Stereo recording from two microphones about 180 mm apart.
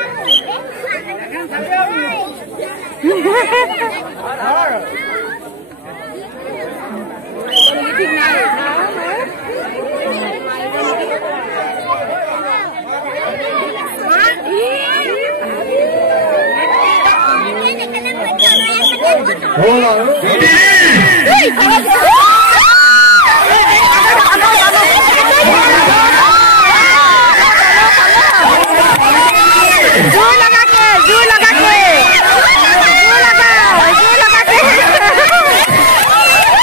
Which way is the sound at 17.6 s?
65° right (ahead or behind).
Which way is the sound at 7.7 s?
55° right (ahead or behind).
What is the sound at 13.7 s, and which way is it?
Chatter, 55° right (ahead or behind).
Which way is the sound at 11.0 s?
60° right (ahead or behind).